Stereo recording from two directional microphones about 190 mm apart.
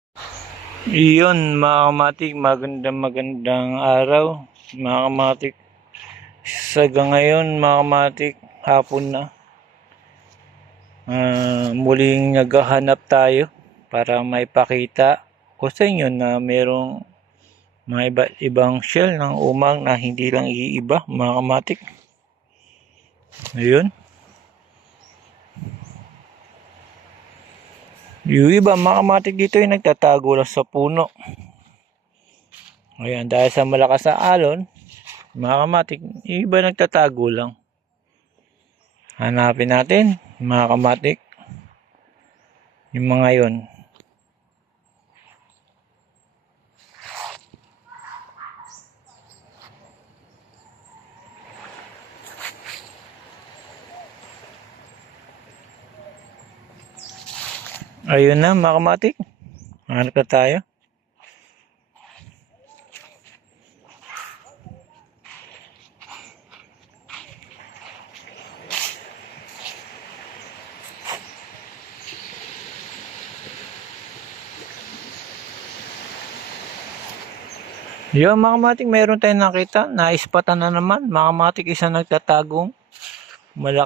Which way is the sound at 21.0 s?
10° right (ahead or behind).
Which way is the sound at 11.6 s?
15° right (ahead or behind).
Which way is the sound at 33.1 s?
Centre (ahead or behind).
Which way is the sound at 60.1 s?
55° right (ahead or behind).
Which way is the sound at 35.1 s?
20° right (ahead or behind).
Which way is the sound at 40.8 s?
60° right (ahead or behind).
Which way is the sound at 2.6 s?
10° left (ahead or behind).